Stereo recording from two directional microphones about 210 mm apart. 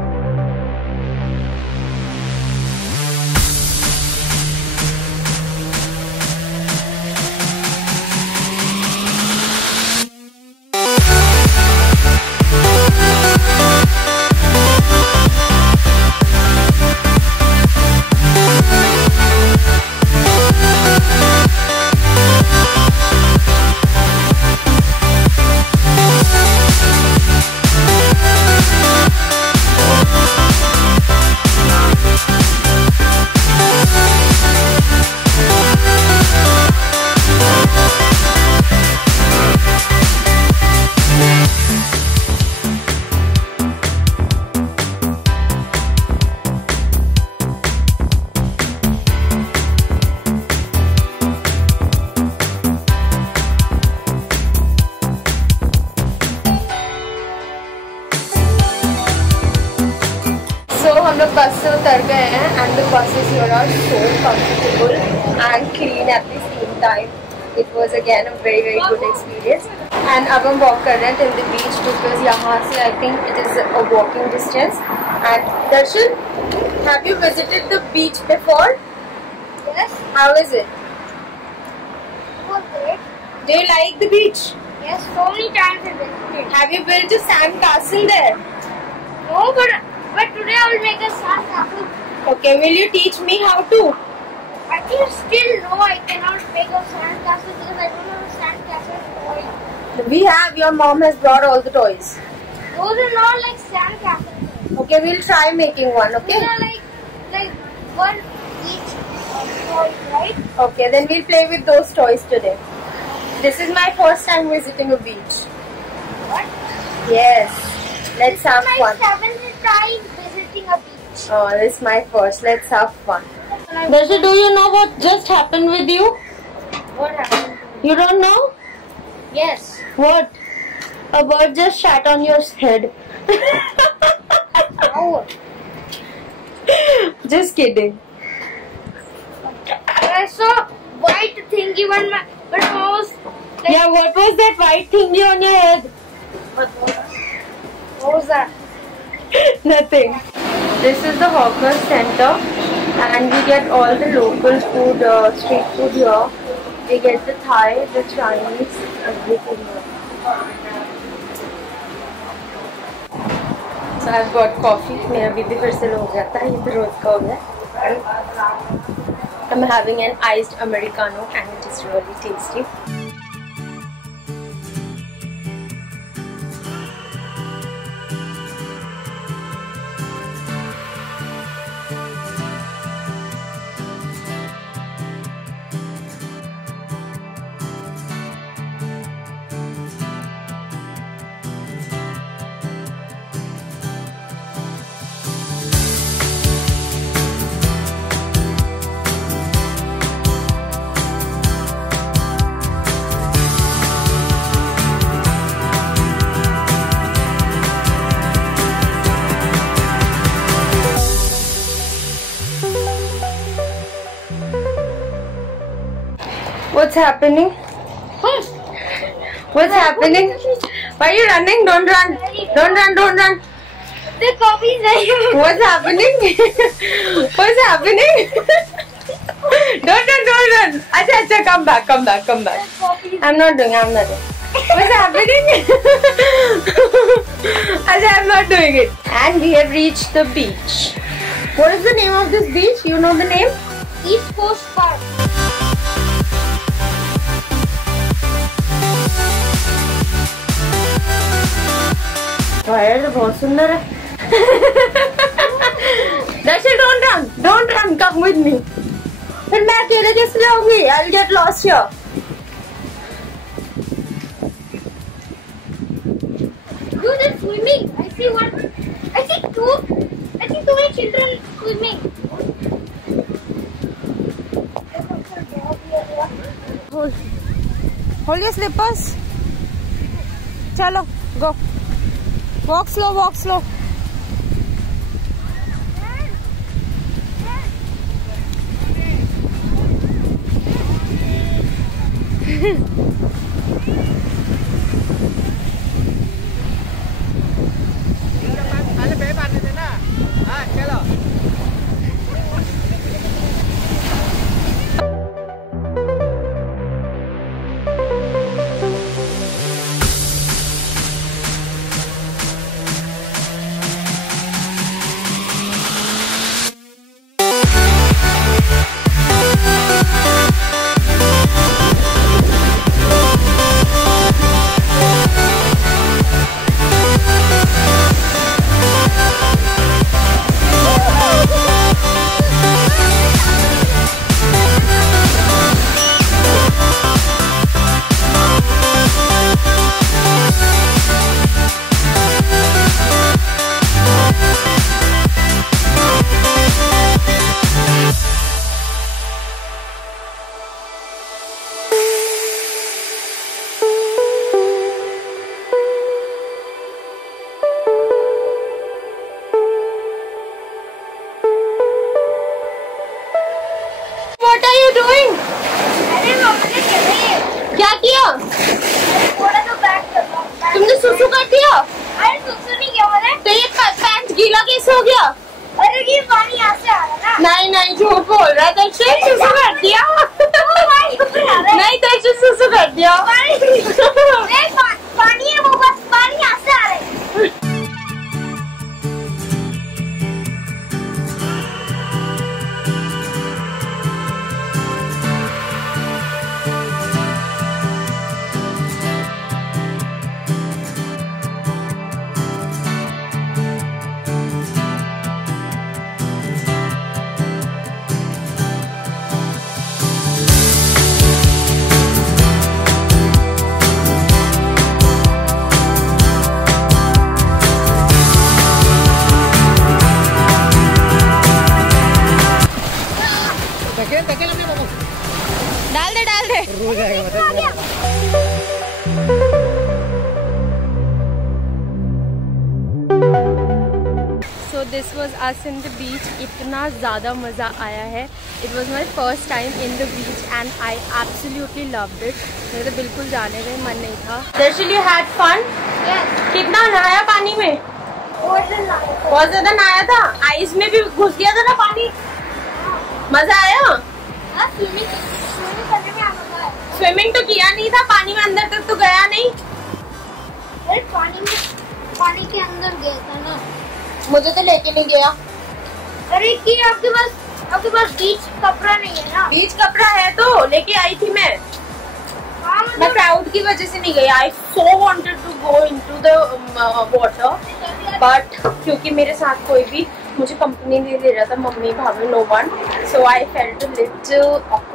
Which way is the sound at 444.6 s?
5° right (ahead or behind).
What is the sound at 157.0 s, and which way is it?
Speech, 5° left (ahead or behind).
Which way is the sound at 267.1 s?
20° left (ahead or behind).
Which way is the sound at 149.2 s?
35° left (ahead or behind).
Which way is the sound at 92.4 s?
30° left (ahead or behind).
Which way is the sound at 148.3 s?
Centre (ahead or behind).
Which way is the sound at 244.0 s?
25° left (ahead or behind).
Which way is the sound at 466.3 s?
10° left (ahead or behind).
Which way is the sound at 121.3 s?
10° left (ahead or behind).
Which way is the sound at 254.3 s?
10° left (ahead or behind).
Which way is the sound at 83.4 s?
25° left (ahead or behind).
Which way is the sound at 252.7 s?
10° left (ahead or behind).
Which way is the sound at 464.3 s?
15° right (ahead or behind).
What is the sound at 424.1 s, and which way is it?
Music, 50° right (ahead or behind).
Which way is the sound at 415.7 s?
Centre (ahead or behind).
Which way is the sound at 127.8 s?
35° left (ahead or behind).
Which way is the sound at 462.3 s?
10° left (ahead or behind).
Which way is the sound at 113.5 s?
5° left (ahead or behind).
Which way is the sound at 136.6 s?
35° left (ahead or behind).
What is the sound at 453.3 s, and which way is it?
A woman's voice, centre (ahead or behind).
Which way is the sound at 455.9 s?
15° left (ahead or behind).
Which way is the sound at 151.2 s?
Centre (ahead or behind).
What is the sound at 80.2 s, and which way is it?
A woman's voice, 10° left (ahead or behind).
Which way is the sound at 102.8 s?
15° right (ahead or behind).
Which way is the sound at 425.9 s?
Centre (ahead or behind).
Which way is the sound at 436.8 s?
5° left (ahead or behind).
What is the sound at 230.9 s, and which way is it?
A woman's voice, centre (ahead or behind).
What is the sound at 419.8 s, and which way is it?
Music, centre (ahead or behind).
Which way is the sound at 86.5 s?
35° left (ahead or behind).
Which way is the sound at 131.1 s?
35° left (ahead or behind).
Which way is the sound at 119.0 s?
15° right (ahead or behind).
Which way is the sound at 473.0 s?
Centre (ahead or behind).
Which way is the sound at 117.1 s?
10° left (ahead or behind).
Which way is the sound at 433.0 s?
Centre (ahead or behind).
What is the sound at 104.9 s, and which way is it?
A woman's voice, 10° left (ahead or behind).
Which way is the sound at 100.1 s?
10° left (ahead or behind).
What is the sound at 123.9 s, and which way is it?
A woman's voice, 25° left (ahead or behind).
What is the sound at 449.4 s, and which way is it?
A woman's voice, 5° right (ahead or behind).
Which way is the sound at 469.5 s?
15° right (ahead or behind).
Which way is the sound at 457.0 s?
5° right (ahead or behind).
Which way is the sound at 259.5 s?
10° left (ahead or behind).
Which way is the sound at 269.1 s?
15° left (ahead or behind).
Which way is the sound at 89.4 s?
Centre (ahead or behind).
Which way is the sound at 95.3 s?
5° right (ahead or behind).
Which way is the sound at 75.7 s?
15° left (ahead or behind).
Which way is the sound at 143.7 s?
35° left (ahead or behind).